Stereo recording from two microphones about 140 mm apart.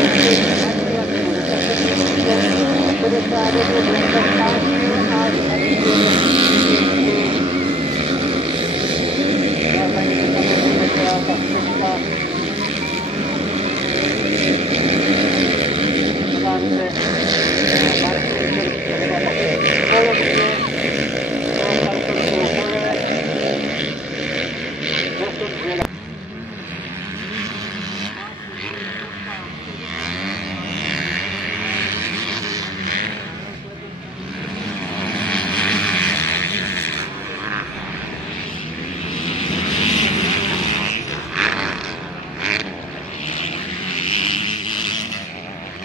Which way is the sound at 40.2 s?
30° left (ahead or behind).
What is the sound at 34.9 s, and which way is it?
Vehicle, 10° left (ahead or behind).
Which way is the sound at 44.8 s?
30° left (ahead or behind).